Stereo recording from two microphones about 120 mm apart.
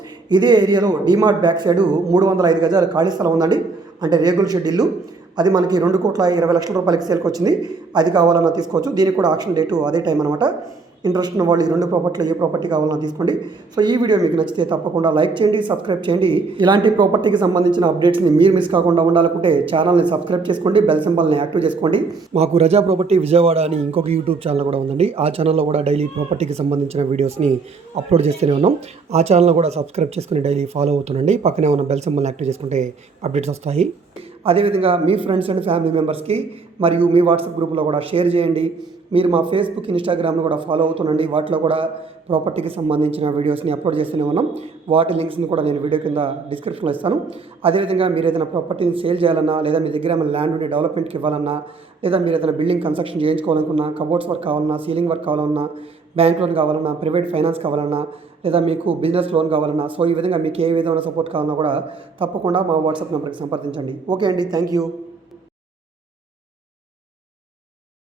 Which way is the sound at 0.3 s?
40° right (ahead or behind).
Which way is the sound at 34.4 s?
55° right (ahead or behind).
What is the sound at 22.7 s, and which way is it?
Speech, 60° right (ahead or behind).